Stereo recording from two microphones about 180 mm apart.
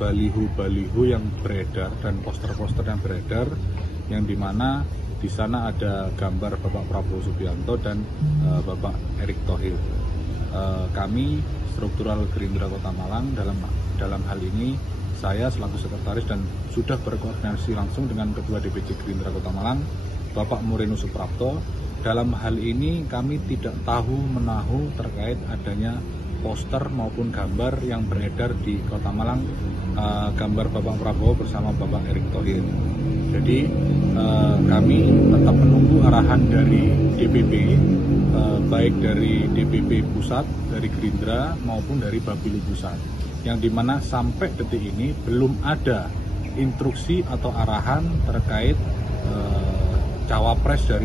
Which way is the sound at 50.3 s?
10° left (ahead or behind).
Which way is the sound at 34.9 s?
45° left (ahead or behind).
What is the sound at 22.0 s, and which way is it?
Speech, 5° left (ahead or behind).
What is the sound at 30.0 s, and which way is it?
Speech, 5° left (ahead or behind).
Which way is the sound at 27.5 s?
5° left (ahead or behind).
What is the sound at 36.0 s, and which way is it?
Speech, 10° left (ahead or behind).